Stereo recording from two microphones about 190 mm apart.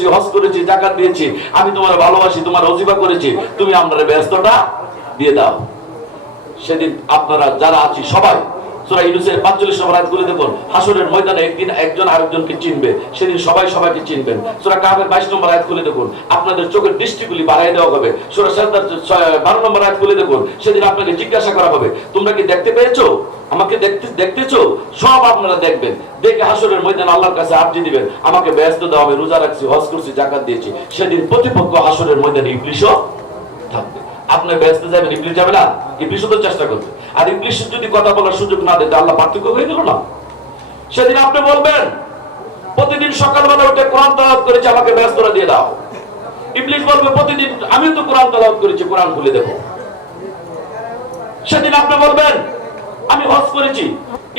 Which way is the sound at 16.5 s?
30° left (ahead or behind).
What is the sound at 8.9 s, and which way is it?
A man's voice, 30° left (ahead or behind).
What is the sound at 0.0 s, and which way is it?
A man's voice, 35° left (ahead or behind).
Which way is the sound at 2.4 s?
30° left (ahead or behind).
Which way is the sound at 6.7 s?
30° left (ahead or behind).